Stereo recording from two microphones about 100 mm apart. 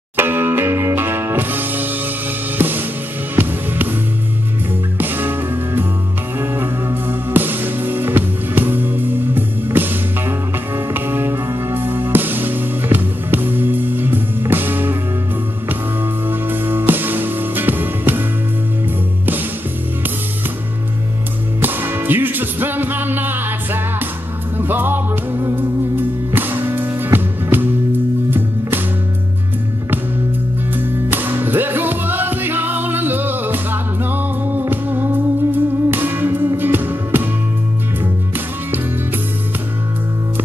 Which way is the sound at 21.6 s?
20° right (ahead or behind).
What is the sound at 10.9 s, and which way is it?
Music, 20° right (ahead or behind).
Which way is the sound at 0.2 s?
20° right (ahead or behind).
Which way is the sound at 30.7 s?
20° right (ahead or behind).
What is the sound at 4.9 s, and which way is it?
Music, 20° right (ahead or behind).